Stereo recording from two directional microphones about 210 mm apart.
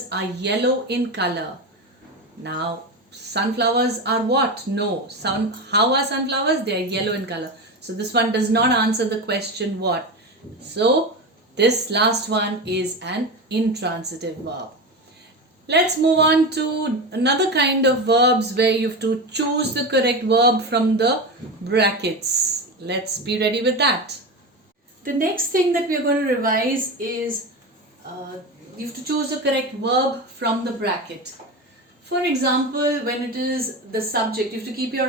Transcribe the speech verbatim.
are yellow in color. Now, sunflowers are what? No. Sun, how are sunflowers? They are yellow in color. So this one does not answer the question what. So this last one is an intransitive verb. Let's move on to another kind of verbs where you have to choose the correct verb from the brackets. Let's be ready with that. The next thing that we are going to revise is uh, you have to choose the correct verb from the bracket. For example, when it is the subject, you have to keep your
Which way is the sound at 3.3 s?
50° right (ahead or behind).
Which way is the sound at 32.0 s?
50° right (ahead or behind).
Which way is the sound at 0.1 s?
55° right (ahead or behind).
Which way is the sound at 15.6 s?
55° right (ahead or behind).